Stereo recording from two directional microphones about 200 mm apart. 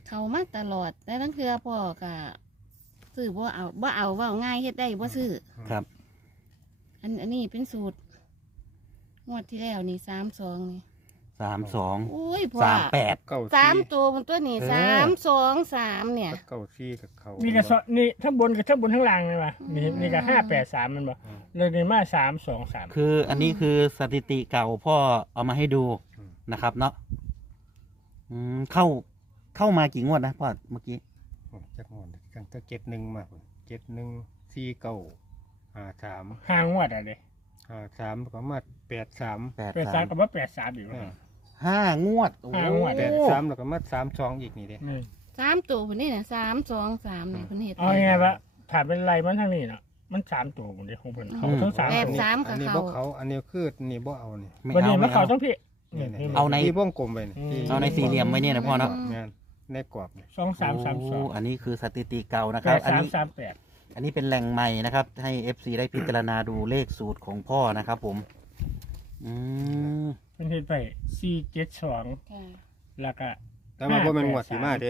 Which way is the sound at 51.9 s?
45° right (ahead or behind).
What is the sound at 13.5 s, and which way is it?
Speech, 40° right (ahead or behind).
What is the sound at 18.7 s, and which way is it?
Speech, 40° left (ahead or behind).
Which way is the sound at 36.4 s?
35° left (ahead or behind).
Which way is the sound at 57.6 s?
10° right (ahead or behind).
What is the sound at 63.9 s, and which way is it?
Speech, 15° right (ahead or behind).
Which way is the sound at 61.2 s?
10° right (ahead or behind).